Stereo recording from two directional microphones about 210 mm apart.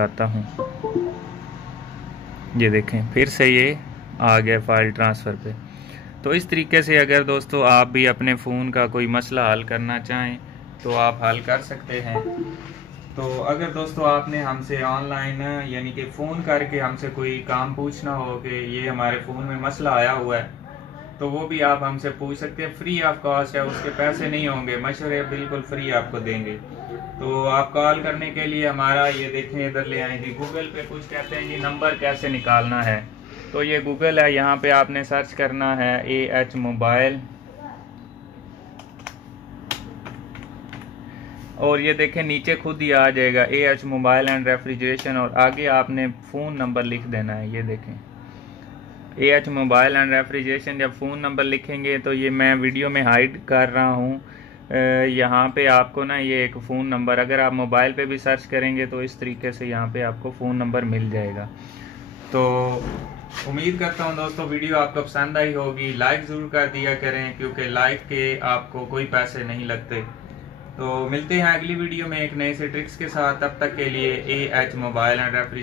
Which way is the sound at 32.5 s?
45° right (ahead or behind).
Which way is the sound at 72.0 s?
20° right (ahead or behind).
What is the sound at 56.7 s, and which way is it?
A man's voice, 50° right (ahead or behind).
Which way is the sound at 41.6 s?
55° right (ahead or behind).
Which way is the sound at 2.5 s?
50° right (ahead or behind).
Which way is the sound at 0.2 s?
50° right (ahead or behind).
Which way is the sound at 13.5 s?
5° right (ahead or behind).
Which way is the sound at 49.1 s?
55° right (ahead or behind).